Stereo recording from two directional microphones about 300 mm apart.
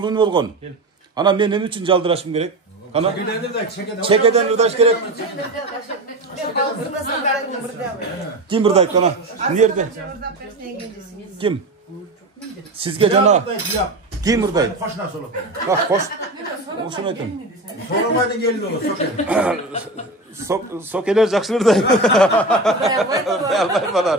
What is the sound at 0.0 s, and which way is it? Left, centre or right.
A man's voice, centre.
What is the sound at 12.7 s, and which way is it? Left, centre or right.
Speech, centre.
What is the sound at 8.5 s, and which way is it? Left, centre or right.
A man's voice, centre.